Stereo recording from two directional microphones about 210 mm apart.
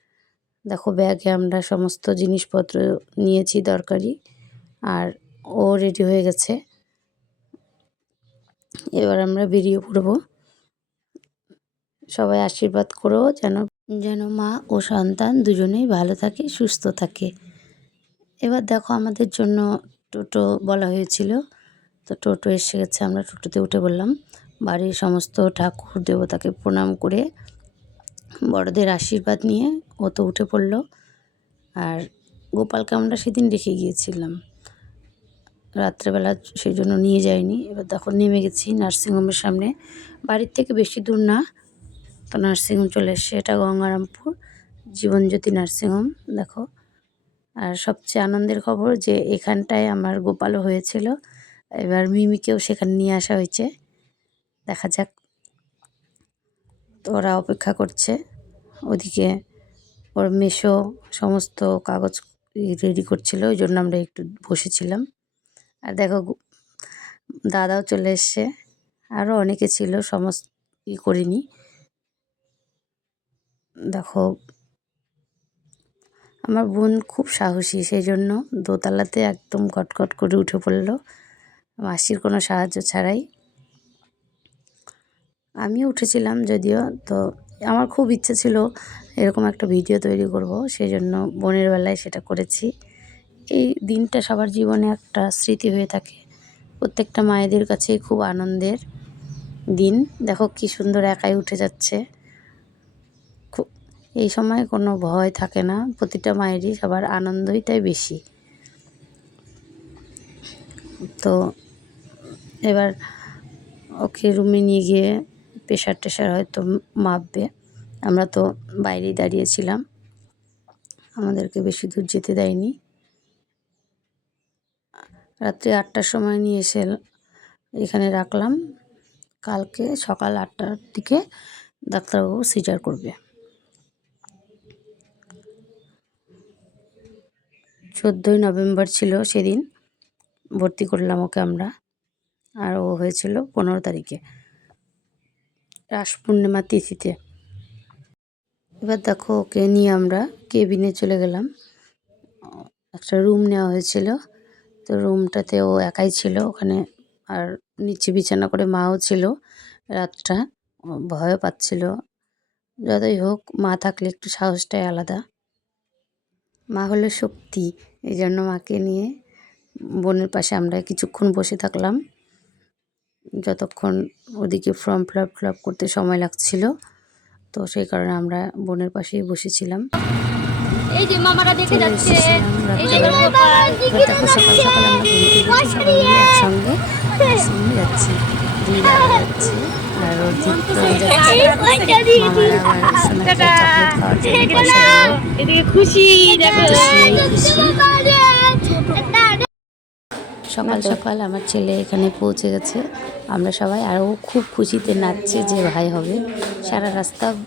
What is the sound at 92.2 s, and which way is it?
Speech, 20° left (ahead or behind).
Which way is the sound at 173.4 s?
20° left (ahead or behind).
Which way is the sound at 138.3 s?
15° left (ahead or behind).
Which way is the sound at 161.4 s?
20° left (ahead or behind).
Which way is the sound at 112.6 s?
25° left (ahead or behind).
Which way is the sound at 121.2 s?
20° left (ahead or behind).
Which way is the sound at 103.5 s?
20° left (ahead or behind).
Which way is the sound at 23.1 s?
25° left (ahead or behind).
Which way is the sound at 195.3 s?
30° left (ahead or behind).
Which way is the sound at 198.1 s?
10° left (ahead or behind).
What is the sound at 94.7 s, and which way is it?
Speech, 10° left (ahead or behind).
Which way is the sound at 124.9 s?
25° left (ahead or behind).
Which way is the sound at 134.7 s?
15° left (ahead or behind).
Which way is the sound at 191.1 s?
5° left (ahead or behind).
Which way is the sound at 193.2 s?
5° left (ahead or behind).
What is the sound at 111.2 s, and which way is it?
Speech, 25° left (ahead or behind).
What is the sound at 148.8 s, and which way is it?
Speech, 15° left (ahead or behind).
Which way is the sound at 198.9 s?
10° left (ahead or behind).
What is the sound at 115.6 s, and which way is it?
Speech, 30° left (ahead or behind).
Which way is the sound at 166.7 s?
20° left (ahead or behind).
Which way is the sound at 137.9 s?
20° left (ahead or behind).